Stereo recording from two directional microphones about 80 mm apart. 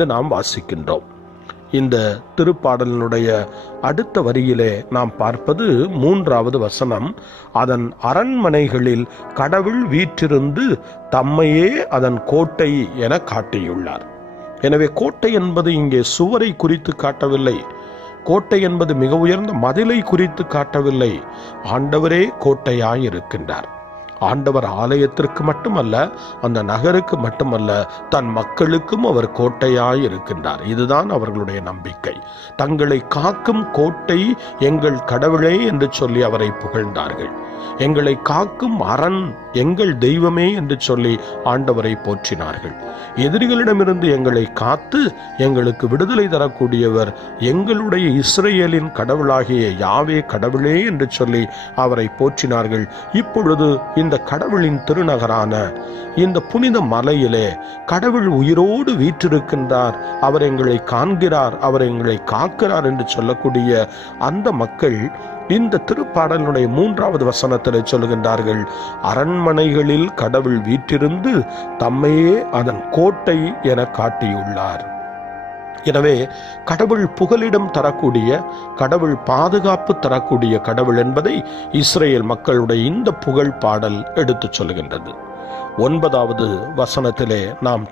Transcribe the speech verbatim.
நாம் வாசிக்கின்றோம். இந்த திருப்பாடலினுடைய அடுத்த வரியிலே நாம் பார்ப்பது மூன்றாவது வசனம். அதன் அரண்மனைகளில் கடவுள் வீற்றிருந்து தம்மையே அதன் கோட்டை என காட்டியுள்ளார். எனவே கோட்டை என்பது இங்கே சுவரை குறித்து காட்டவில்லை. கோட்டை என்பது மிக உயர்ந்த மதிலை குறித்து காட்டவில்லை. ஆண்டவரே கோட்டையாயிருக்கின்றார். ஆண்டவர் ஆலயத்திற்கு மட்டுமல்ல, அந்த நகருக்கு மட்டுமல்ல, தன் மக்களுக்கும் அவர் கோட்டையாய் இருக்கின்றார். இதுதான் அவர்களுடைய நம்பிக்கை. தங்களை காக்கும் கோட்டை எங்கள் கடவுளே என்று சொல்லி அவரை புகழ்ந்தார்கள். எங்களை காக்கும் அரண் எங்கள் தெய்வமே என்று சொல்லி ஆண்டவரை போற்றினார்கள். எதிரிகளிடமிருந்து எங்களை காத்து எங்களுக்கு விடுதலை தரக்கூடியவர் எங்களுடைய இஸ்ரேலின் கடவுளாகிய யாவே கடவுளே என்று சொல்லி அவரை போற்றினார்கள். இப்பொழுது இந்த கடவுளின் திருநகரான இந்த புனித மலையிலே கடவுள் உயிரோடு வீற்றிருக்கின்றார், அவர் எங்களை காண்கிறார், அவர் எங்களை காக்கிறார் என்று சொல்லக்கூடிய அந்த மக்கள் இந்த திருப்பாடலுடைய மூன்றாவது வசனத்தில் சொல்லுகின்றார்கள், அரண்மனைகளில் கடவுள் வீற்றிருந்து தம்மையே அதன் கோட்டை என காட்டியுள்ளார். எனவே கடவுள் புகலிடம் தரக்கூடிய, கடவுள் பாதுகாப்பு தரக்கூடிய கடவுள் என்பதை இஸ்ரேல் மக்களுடைய இந்த புகழ் பாடல் எடுத்துச் சொல்கின்றது. ஒன்பதாவது வசனத்திலே நாம்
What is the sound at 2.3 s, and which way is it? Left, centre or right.
A man's voice, left.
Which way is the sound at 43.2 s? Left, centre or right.
Left.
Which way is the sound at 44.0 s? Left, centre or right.
Left.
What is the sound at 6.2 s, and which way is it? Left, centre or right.
A man's voice, left.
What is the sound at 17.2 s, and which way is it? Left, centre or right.
Speech, centre.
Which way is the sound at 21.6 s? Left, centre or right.
Centre.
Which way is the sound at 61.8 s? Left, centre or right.
Left.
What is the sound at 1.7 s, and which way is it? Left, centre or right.
Speech, left.